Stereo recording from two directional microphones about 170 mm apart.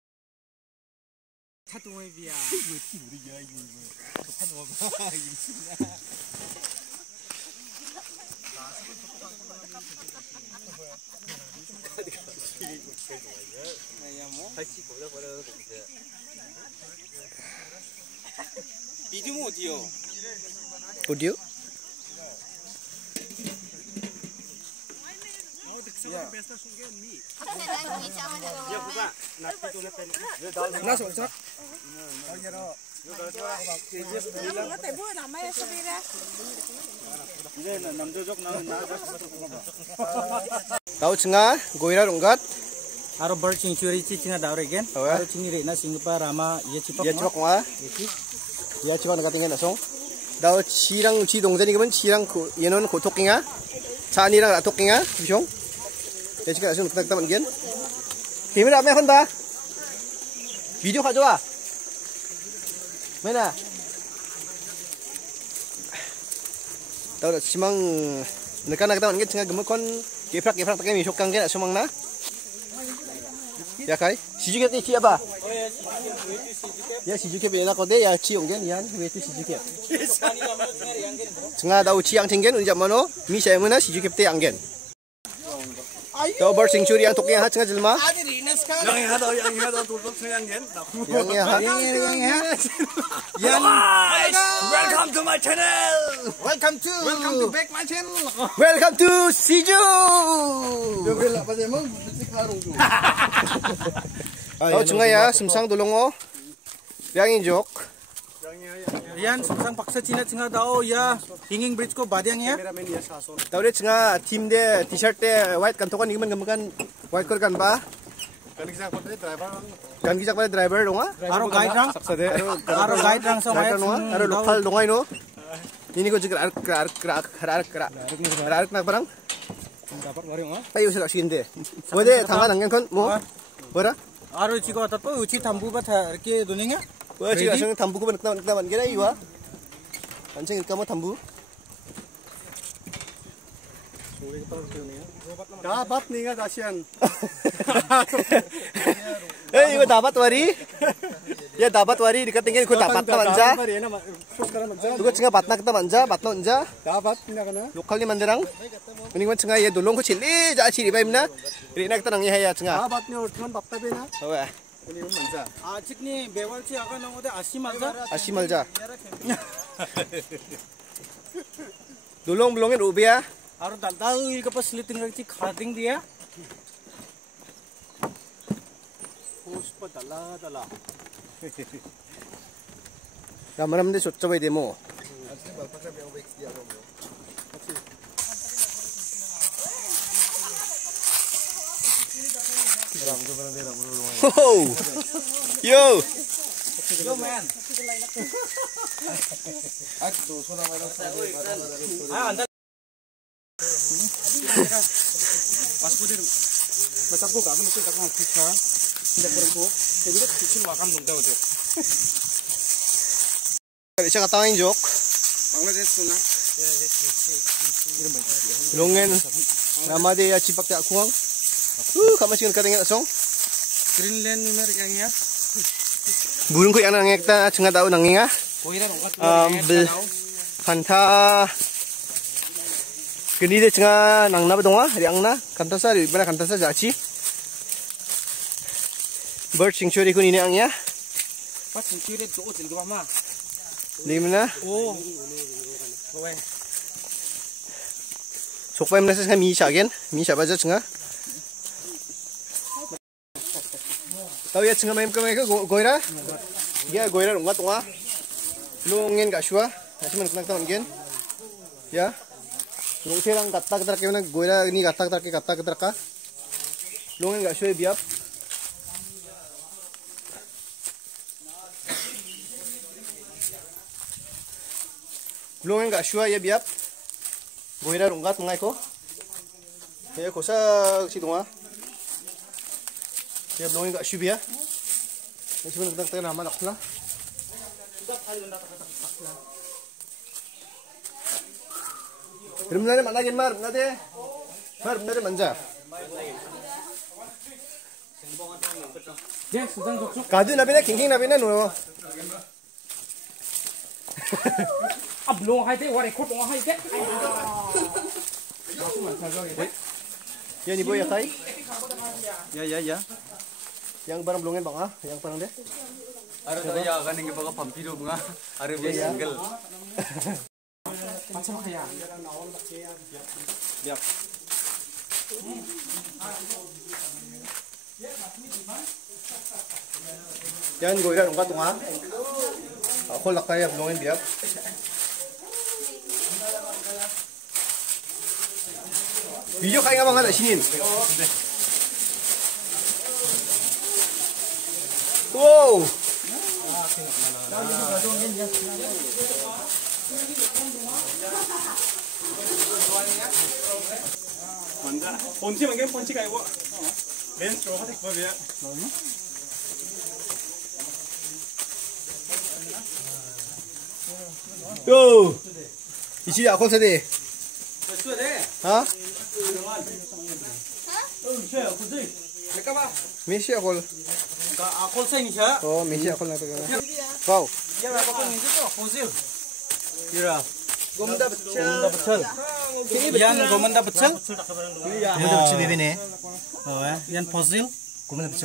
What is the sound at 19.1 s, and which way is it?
Speech, 45° left (ahead or behind).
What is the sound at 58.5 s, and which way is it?
Speech, 15° left (ahead or behind).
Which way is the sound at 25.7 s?
50° left (ahead or behind).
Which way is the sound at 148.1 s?
10° right (ahead or behind).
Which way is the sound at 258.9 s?
Centre (ahead or behind).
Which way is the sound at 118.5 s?
5° right (ahead or behind).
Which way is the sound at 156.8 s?
50° left (ahead or behind).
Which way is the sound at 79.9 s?
90° right.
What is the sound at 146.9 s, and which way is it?
Speech, 15° right (ahead or behind).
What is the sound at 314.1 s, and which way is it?
Speech, 10° right (ahead or behind).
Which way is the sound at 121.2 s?
20° right (ahead or behind).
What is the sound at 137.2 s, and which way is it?
Speech, 5° right (ahead or behind).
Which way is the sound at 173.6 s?
15° right (ahead or behind).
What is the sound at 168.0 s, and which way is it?
Speech, 10° right (ahead or behind).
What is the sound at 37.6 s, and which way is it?
Speech, 55° right (ahead or behind).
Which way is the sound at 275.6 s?
Centre (ahead or behind).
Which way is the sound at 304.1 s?
5° left (ahead or behind).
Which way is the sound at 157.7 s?
Centre (ahead or behind).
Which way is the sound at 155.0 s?
20° left (ahead or behind).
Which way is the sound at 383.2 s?
70° right (ahead or behind).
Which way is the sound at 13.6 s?
35° right (ahead or behind).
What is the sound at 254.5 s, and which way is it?
Speech, centre (ahead or behind).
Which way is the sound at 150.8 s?
55° left (ahead or behind).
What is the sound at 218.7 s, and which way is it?
Speech, 10° right (ahead or behind).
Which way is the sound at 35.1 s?
5° right (ahead or behind).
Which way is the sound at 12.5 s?
50° right (ahead or behind).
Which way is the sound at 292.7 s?
15° left (ahead or behind).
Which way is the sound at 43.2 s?
25° right (ahead or behind).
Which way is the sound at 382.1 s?
20° right (ahead or behind).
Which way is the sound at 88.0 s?
25° left (ahead or behind).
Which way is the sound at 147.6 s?
5° left (ahead or behind).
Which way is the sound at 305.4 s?
50° left (ahead or behind).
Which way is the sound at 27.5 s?
5° left (ahead or behind).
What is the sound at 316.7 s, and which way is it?
Speech, centre (ahead or behind).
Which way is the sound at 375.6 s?
5° left (ahead or behind).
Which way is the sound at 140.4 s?
20° right (ahead or behind).